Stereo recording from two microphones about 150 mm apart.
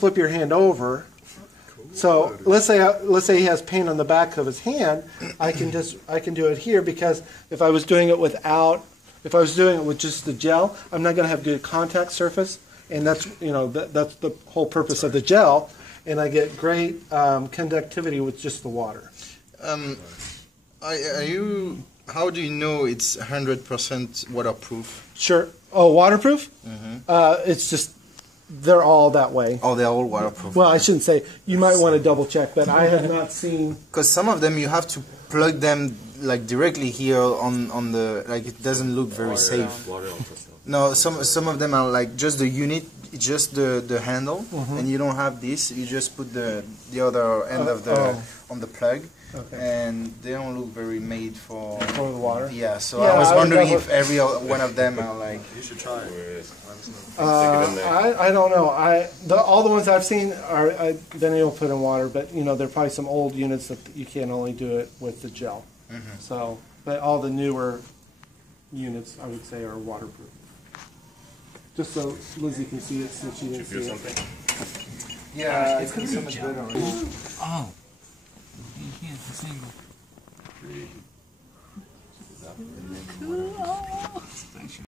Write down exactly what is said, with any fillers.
flip your hand over. So let's say let's say he has pain on the back of his hand. I can just I can do it here, because if I was doing it without, if I was doing it with just the gel, I'm not going to have good contact surface, and that's you know that, that's the whole purpose of the gel. And I get great um, conductivity with just the water. Um, are, are you? How do you know it's one hundred percent waterproof? Sure. Oh, waterproof? Mm-hmm. uh, it's just. They're all that way. Oh, they're all waterproof. Well, I shouldn't say. You might want to double check, but I have not seen. Because some of them you have to plug them like directly here on on the like it doesn't look very safe. No, some some of them are like just the unit, just the the handle, mm-hmm. and you don't have this. You just put the the other end uh, of the oh. on the plug. Okay. And they don't look very made for for the water. Yeah, so yeah, I was I wondering if every one of them are like. You should try it. Uh, I I don't know. I the, all the ones I've seen are I've been able to put in water, but you know there are probably some old units that you can only do it with the gel. Mm-hmm. So, but all the newer units I would say are waterproof. Just so Lizzie can see it, since she didn't see something? it. Yeah, it's gonna be so much better. Oh. Single.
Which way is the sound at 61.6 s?
30° right (ahead or behind).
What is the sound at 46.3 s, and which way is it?
Speech, 15° left (ahead or behind).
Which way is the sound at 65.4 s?
30° right (ahead or behind).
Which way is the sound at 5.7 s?
30° right (ahead or behind).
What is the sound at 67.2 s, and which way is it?
Speech, centre (ahead or behind).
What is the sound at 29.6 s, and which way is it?
A man's voice, centre (ahead or behind).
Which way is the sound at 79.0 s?
Centre (ahead or behind).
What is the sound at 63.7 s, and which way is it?
Speech, centre (ahead or behind).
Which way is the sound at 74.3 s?
Centre (ahead or behind).